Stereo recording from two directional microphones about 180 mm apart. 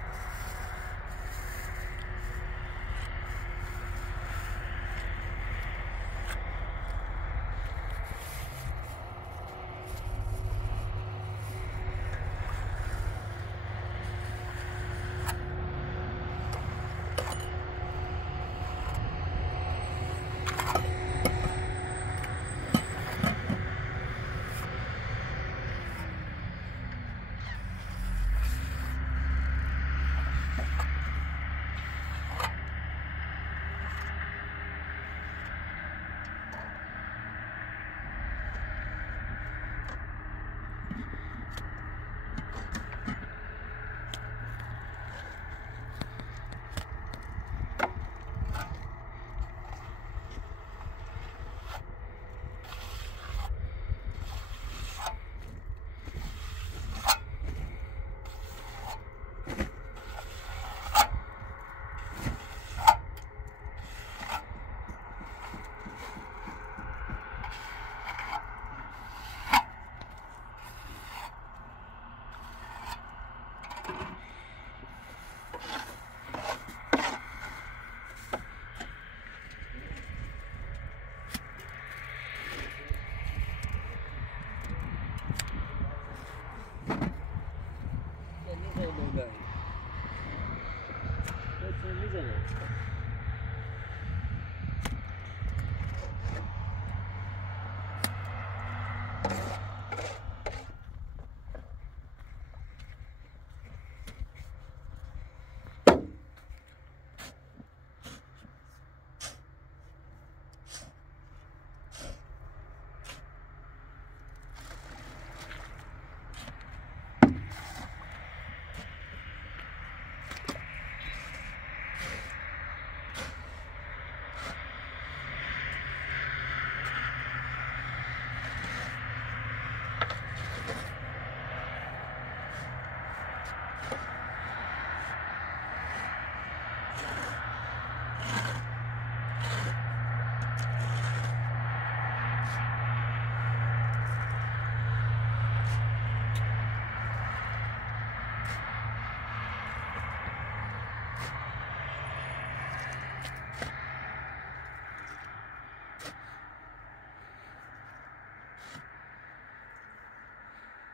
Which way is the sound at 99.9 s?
40° left (ahead or behind).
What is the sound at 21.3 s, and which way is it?
Vehicle, 70° right (ahead or behind).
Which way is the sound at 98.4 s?
10° right (ahead or behind).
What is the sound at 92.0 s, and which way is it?
Vehicle, 35° left (ahead or behind).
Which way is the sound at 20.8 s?
70° right (ahead or behind).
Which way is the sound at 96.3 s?
30° left (ahead or behind).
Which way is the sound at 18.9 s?
55° right (ahead or behind).